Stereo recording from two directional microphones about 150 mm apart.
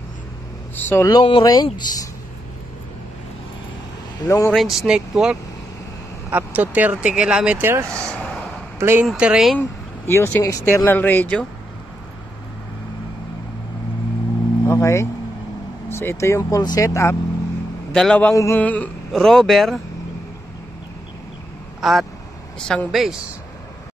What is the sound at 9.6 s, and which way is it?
Speech, 15° left (ahead or behind).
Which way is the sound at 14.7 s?
20° left (ahead or behind).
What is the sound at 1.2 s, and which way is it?
Speech, 30° left (ahead or behind).